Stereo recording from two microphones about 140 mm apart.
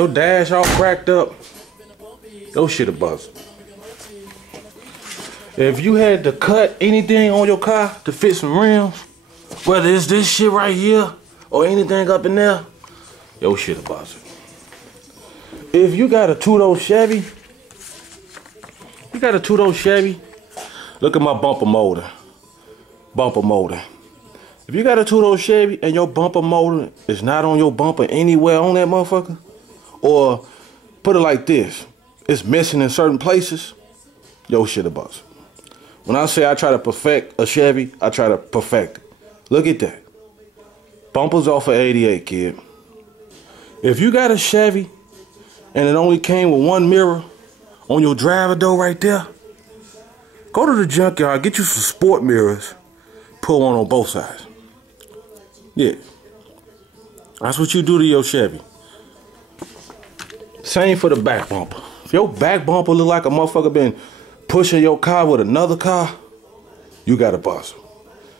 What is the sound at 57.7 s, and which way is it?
A man's voice, 50° right (ahead or behind).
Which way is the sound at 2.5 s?
Centre (ahead or behind).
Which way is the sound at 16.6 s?
25° right (ahead or behind).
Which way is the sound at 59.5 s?
5° right (ahead or behind).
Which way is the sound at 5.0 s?
Centre (ahead or behind).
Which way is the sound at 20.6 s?
Centre (ahead or behind).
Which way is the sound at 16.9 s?
Centre (ahead or behind).